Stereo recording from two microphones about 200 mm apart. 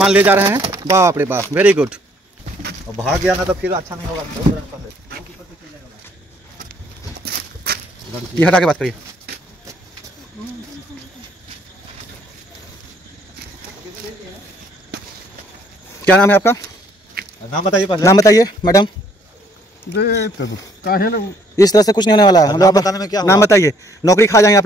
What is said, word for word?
सामान ले जा रहे हैं। बाप रे बाप, वेरी गुड। और भाग गया ना तो फिर अच्छा नहीं होगा। ये हटा के बात करिए। क्या नाम है आपका? नाम बताइए पहले। नाम बताइए मैडम। इस तरह से कुछ नहीं होने वाला है। हम बताने में क्या? नाम बताइए। नौकरी खा जाएंगे आप।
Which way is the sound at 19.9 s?
55° left (ahead or behind).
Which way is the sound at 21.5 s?
20° left (ahead or behind).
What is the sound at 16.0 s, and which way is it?
A man's voice, 10° left (ahead or behind).